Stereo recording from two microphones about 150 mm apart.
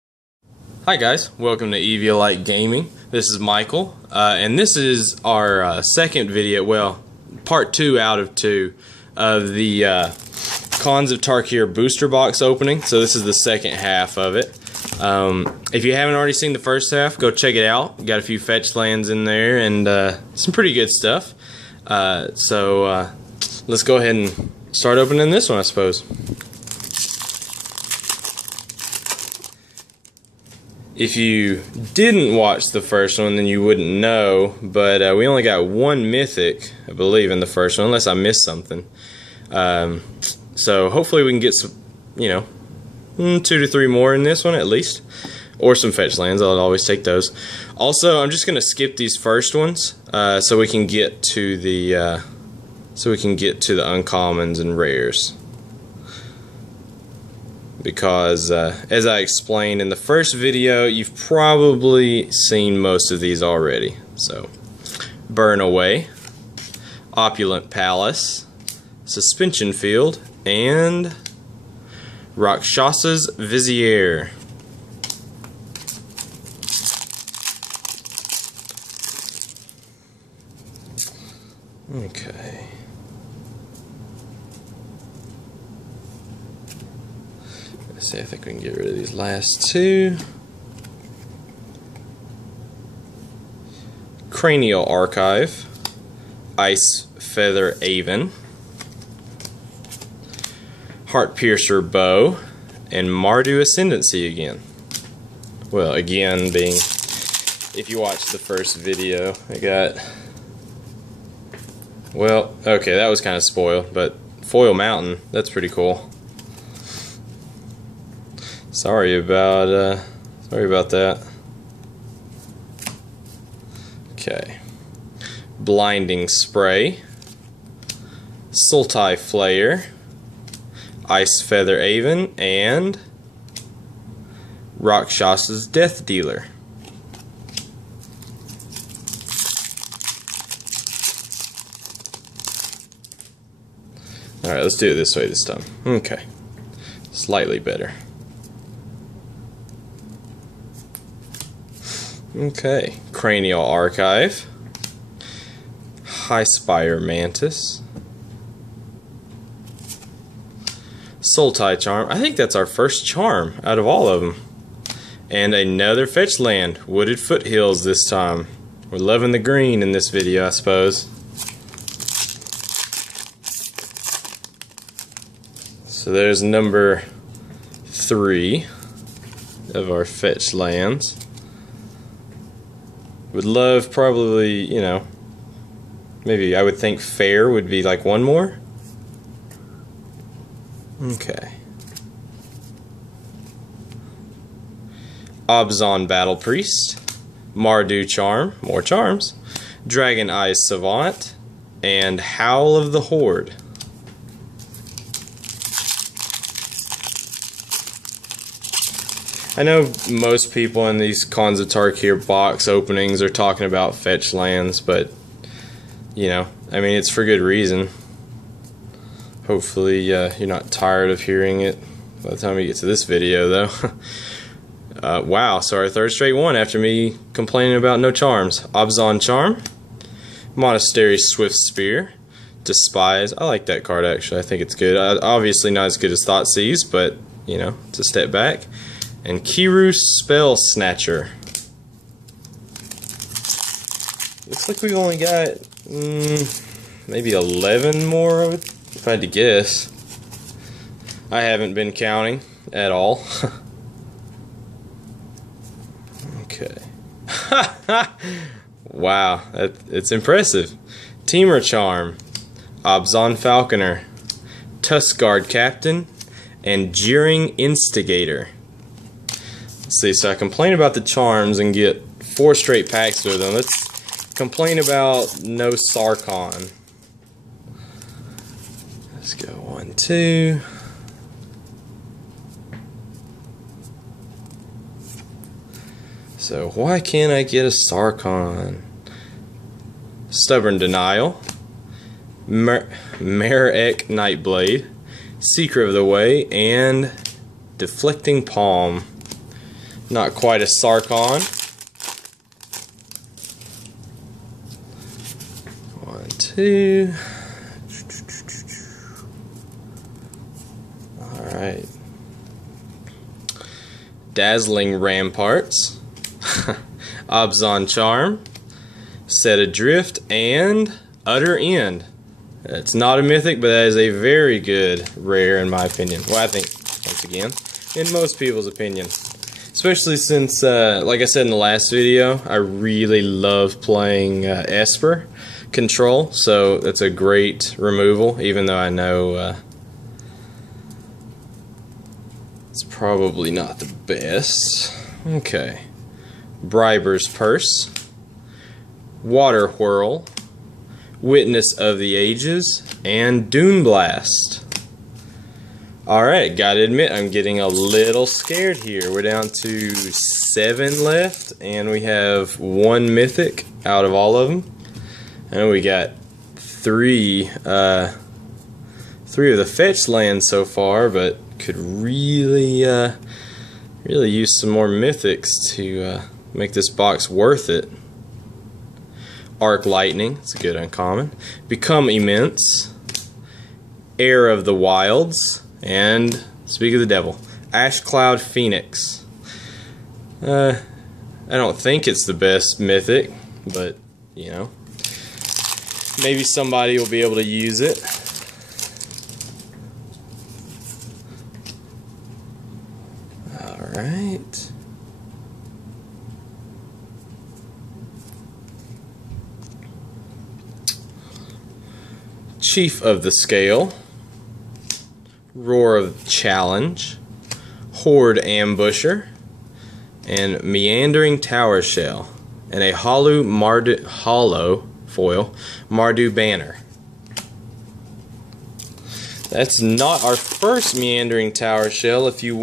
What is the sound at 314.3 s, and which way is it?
Speech, 5° right (ahead or behind).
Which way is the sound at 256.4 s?
5° right (ahead or behind).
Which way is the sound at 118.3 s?
Centre (ahead or behind).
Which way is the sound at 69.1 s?
Centre (ahead or behind).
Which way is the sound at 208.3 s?
10° right (ahead or behind).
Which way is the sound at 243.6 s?
15° right (ahead or behind).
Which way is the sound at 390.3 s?
Centre (ahead or behind).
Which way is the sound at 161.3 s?
5° right (ahead or behind).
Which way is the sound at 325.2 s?
10° left (ahead or behind).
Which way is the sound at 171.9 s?
10° right (ahead or behind).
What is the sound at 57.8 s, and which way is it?
Speech, centre (ahead or behind).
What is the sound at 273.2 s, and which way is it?
Speech, 10° right (ahead or behind).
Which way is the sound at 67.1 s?
Centre (ahead or behind).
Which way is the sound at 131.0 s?
5° right (ahead or behind).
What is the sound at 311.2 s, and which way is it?
Livestock, 10° right (ahead or behind).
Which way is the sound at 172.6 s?
5° right (ahead or behind).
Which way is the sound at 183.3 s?
Centre (ahead or behind).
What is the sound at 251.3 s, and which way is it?
Speech, 5° right (ahead or behind).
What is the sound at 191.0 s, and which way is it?
Speech, 15° right (ahead or behind).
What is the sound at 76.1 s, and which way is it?
Crumpling, 10° right (ahead or behind).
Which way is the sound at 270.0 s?
5° right (ahead or behind).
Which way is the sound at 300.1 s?
Centre (ahead or behind).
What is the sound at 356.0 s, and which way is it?
Speech, 15° right (ahead or behind).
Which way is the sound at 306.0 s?
5° right (ahead or behind).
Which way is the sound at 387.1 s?
15° right (ahead or behind).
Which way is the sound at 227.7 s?
5° right (ahead or behind).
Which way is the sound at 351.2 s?
10° right (ahead or behind).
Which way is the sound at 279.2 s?
10° right (ahead or behind).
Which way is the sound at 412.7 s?
10° right (ahead or behind).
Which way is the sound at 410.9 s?
5° right (ahead or behind).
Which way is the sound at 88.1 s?
10° right (ahead or behind).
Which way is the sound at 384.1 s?
10° right (ahead or behind).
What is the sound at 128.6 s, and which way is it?
Speech, 5° right (ahead or behind).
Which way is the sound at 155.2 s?
Centre (ahead or behind).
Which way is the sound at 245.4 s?
5° right (ahead or behind).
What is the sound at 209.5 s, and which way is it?
Speech, 5° right (ahead or behind).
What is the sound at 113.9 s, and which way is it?
Speech, centre (ahead or behind).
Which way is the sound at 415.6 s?
Centre (ahead or behind).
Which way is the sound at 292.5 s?
5° right (ahead or behind).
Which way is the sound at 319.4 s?
5° right (ahead or behind).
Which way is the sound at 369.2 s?
15° right (ahead or behind).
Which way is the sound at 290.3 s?
Centre (ahead or behind).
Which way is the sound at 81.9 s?
Centre (ahead or behind).